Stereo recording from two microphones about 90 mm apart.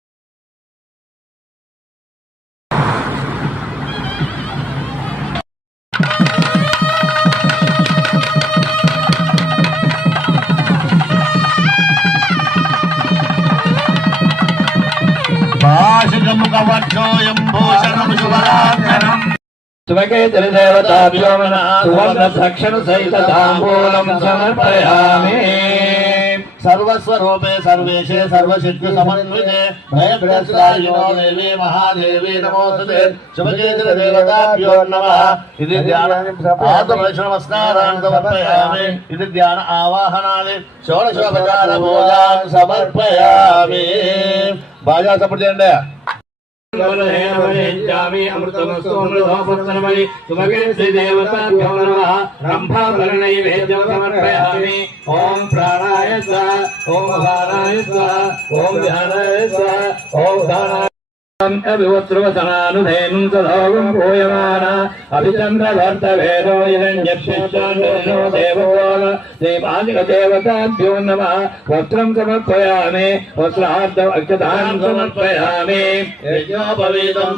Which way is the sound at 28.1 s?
35° left (ahead or behind).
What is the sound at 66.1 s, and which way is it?
Music, 15° right (ahead or behind).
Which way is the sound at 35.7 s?
15° left (ahead or behind).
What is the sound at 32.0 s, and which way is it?
Mantra, 85° left.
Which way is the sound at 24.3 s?
20° left (ahead or behind).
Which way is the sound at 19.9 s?
5° left (ahead or behind).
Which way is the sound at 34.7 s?
25° left (ahead or behind).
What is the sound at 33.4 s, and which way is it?
A man's voice, 55° left (ahead or behind).